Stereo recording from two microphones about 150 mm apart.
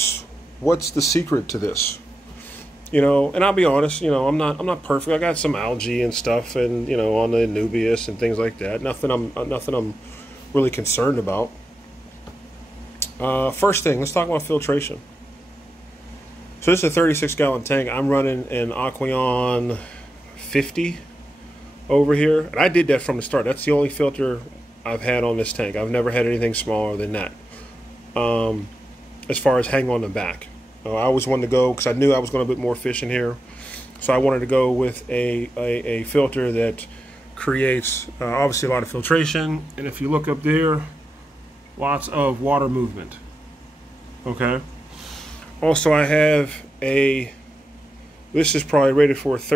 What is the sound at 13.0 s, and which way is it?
Speech, 10° left (ahead or behind).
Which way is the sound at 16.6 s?
15° left (ahead or behind).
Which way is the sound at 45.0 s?
5° left (ahead or behind).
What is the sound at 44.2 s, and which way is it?
Speech, 10° right (ahead or behind).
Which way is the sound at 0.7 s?
20° left (ahead or behind).